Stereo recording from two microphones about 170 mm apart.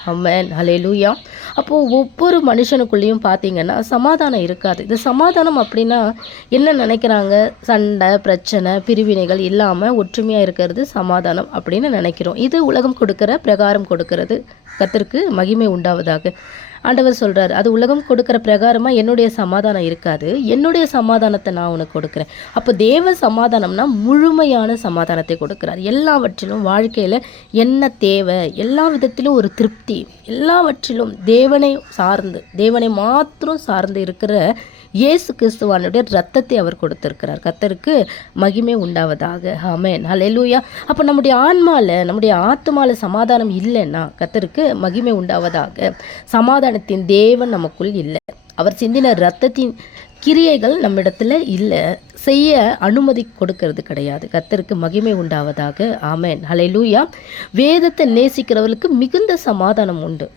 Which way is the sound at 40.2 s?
40° left (ahead or behind).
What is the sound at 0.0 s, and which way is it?
Speech, 35° left (ahead or behind).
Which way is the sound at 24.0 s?
40° left (ahead or behind).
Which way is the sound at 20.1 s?
40° left (ahead or behind).